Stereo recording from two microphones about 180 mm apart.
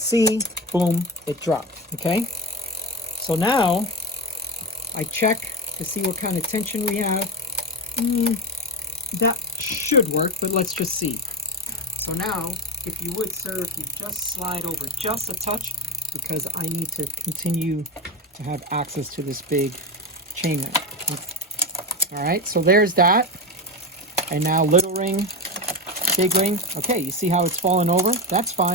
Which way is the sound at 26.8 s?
55° right (ahead or behind).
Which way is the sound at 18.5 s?
50° right (ahead or behind).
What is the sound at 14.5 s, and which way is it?
Speech, 30° right (ahead or behind).